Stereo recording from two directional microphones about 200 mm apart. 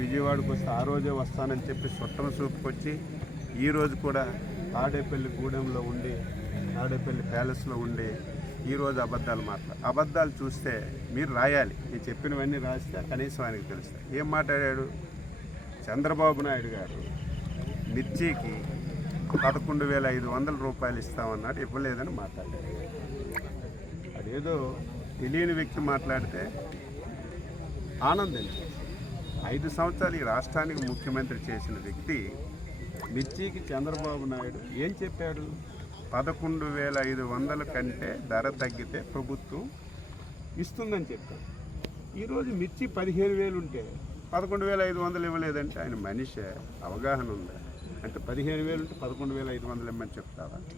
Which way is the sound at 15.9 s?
15° left (ahead or behind).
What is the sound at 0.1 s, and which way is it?
A man's voice, 15° left (ahead or behind).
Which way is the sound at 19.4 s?
10° left (ahead or behind).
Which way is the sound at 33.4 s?
15° left (ahead or behind).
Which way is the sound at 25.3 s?
15° left (ahead or behind).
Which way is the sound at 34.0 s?
15° left (ahead or behind).